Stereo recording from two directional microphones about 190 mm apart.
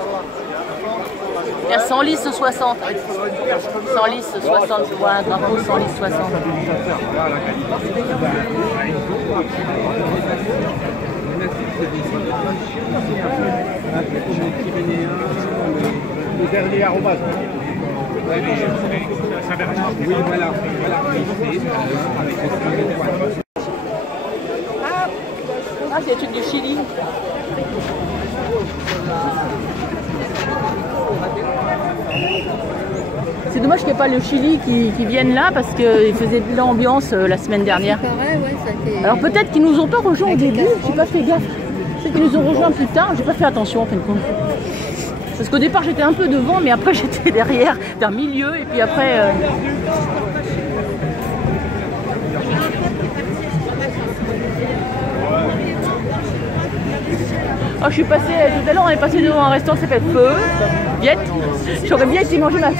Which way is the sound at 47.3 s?
10° right (ahead or behind).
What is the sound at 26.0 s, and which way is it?
Speech, 20° left (ahead or behind).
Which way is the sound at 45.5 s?
25° right (ahead or behind).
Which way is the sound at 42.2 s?
25° right (ahead or behind).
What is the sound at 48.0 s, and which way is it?
Speech, 25° right (ahead or behind).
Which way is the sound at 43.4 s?
10° right (ahead or behind).